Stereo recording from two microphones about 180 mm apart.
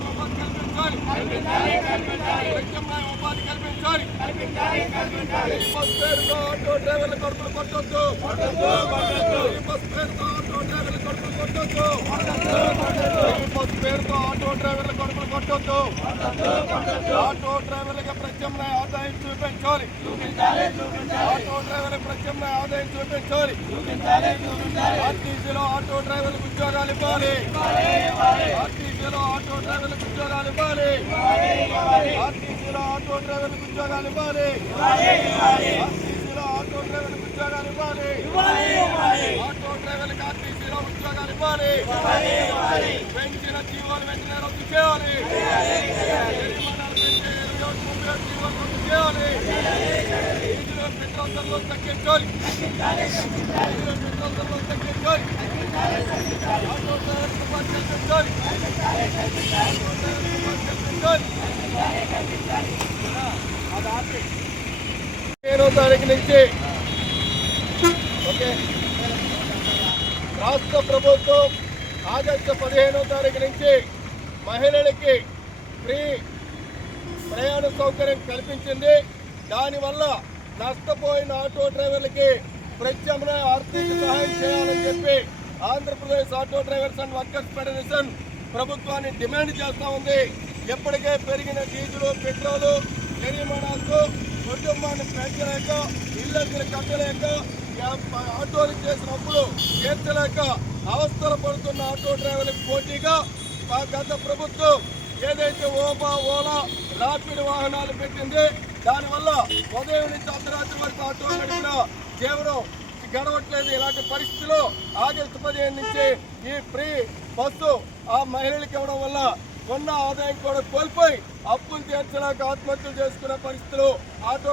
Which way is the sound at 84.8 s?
15° right (ahead or behind).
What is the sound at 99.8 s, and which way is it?
Speech, 10° right (ahead or behind).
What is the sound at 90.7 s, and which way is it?
Speech, 5° right (ahead or behind).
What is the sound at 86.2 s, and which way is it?
Speech, 10° right (ahead or behind).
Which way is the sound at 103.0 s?
5° right (ahead or behind).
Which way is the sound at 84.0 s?
15° right (ahead or behind).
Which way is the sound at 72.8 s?
5° right (ahead or behind).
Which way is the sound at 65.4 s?
5° right (ahead or behind).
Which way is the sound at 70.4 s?
Centre (ahead or behind).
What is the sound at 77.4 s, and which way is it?
Speech, 5° right (ahead or behind).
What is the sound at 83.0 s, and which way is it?
Vehicle, 15° right (ahead or behind).